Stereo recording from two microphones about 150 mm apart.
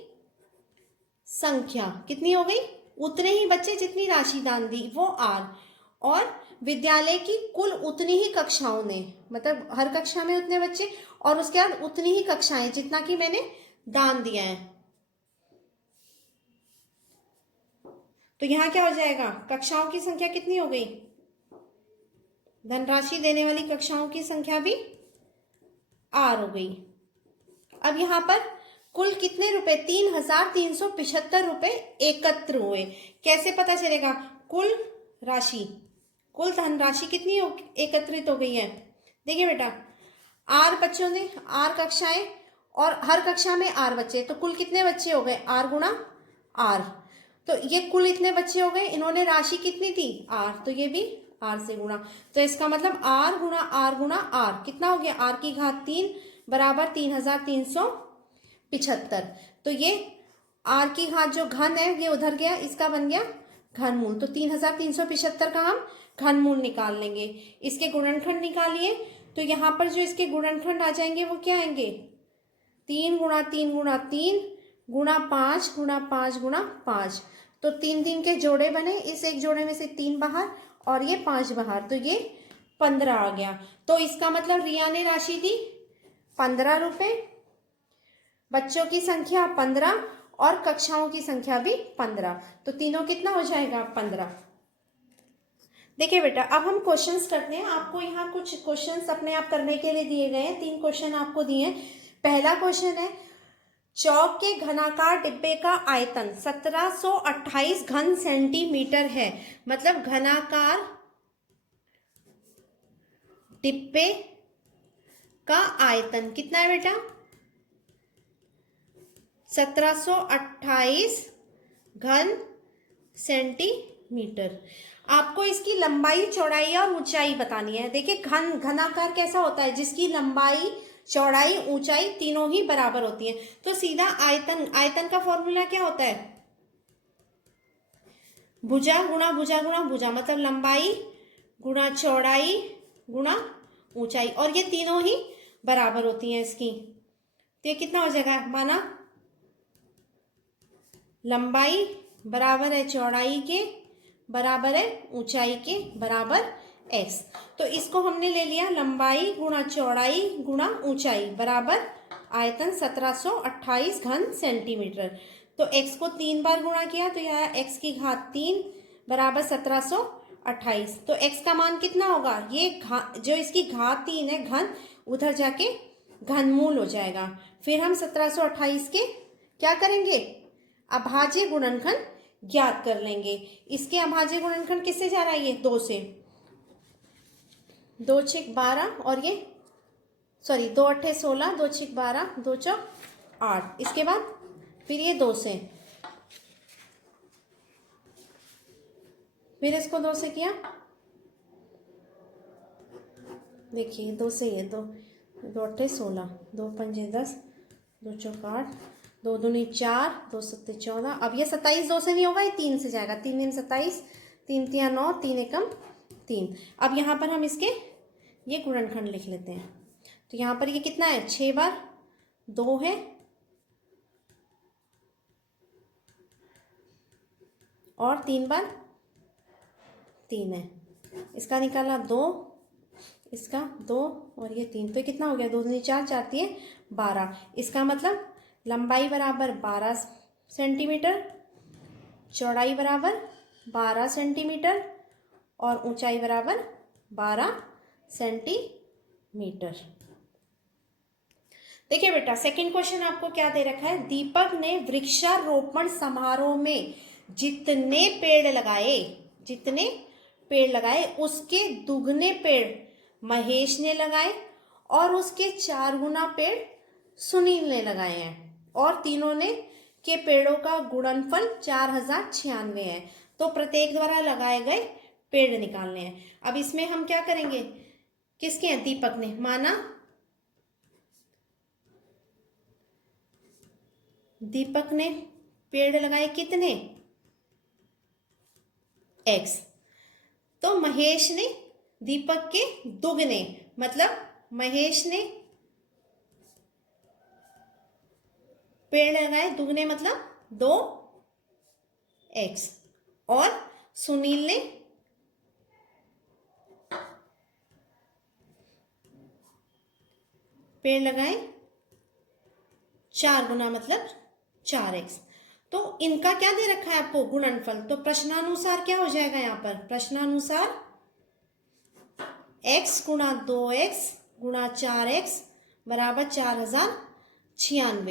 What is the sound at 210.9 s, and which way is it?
A woman's voice, 30° right (ahead or behind).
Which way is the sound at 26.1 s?
40° right (ahead or behind).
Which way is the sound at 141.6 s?
45° right (ahead or behind).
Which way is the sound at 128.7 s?
25° right (ahead or behind).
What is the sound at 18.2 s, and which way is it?
A woman's voice, 50° right (ahead or behind).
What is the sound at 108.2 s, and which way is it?
A woman's voice, 15° right (ahead or behind).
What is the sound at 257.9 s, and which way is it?
A woman's voice, 45° right (ahead or behind).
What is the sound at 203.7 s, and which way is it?
A woman's voice, 30° right (ahead or behind).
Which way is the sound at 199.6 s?
30° right (ahead or behind).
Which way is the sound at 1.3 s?
35° right (ahead or behind).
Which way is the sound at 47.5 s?
30° right (ahead or behind).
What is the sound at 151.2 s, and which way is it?
A woman's voice, 45° right (ahead or behind).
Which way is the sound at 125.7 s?
20° right (ahead or behind).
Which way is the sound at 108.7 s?
55° right (ahead or behind).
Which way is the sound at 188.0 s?
30° right (ahead or behind).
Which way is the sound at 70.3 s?
35° right (ahead or behind).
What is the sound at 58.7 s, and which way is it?
A woman's voice, 25° right (ahead or behind).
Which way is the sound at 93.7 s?
30° right (ahead or behind).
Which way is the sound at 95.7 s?
10° right (ahead or behind).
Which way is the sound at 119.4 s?
60° right (ahead or behind).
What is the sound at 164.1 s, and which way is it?
A woman's voice, 35° right (ahead or behind).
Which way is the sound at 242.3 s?
30° right (ahead or behind).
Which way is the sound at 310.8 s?
50° right (ahead or behind).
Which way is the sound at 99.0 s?
15° right (ahead or behind).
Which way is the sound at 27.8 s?
35° right (ahead or behind).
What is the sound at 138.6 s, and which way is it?
A woman's voice, 50° right (ahead or behind).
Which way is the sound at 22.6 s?
45° right (ahead or behind).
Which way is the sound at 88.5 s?
25° right (ahead or behind).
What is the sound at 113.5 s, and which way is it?
A woman's voice, 60° right (ahead or behind).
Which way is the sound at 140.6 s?
45° right (ahead or behind).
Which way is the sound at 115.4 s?
60° right (ahead or behind).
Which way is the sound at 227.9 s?
35° right (ahead or behind).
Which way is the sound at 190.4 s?
30° right (ahead or behind).